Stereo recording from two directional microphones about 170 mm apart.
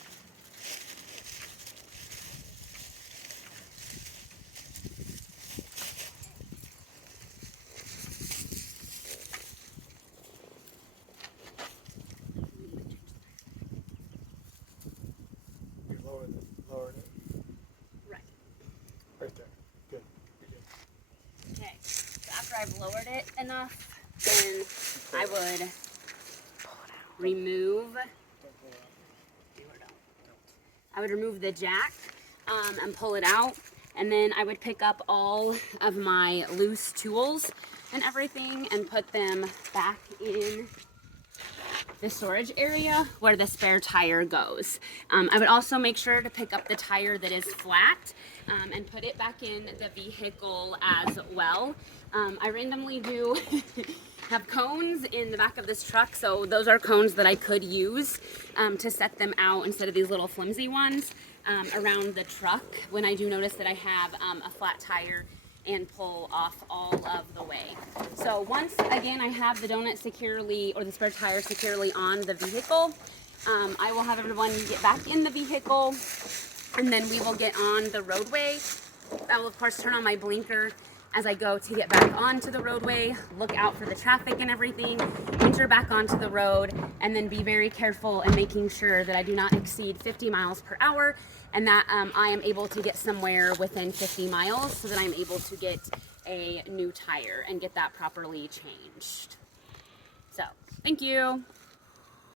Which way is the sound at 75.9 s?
70° right (ahead or behind).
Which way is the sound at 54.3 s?
20° left (ahead or behind).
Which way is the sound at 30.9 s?
10° left (ahead or behind).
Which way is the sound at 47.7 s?
50° left (ahead or behind).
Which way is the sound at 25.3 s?
75° right (ahead or behind).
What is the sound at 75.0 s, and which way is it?
A woman's voice, 20° left (ahead or behind).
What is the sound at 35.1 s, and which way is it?
Speech, 35° left (ahead or behind).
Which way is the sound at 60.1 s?
50° left (ahead or behind).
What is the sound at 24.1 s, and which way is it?
Speech, 75° right (ahead or behind).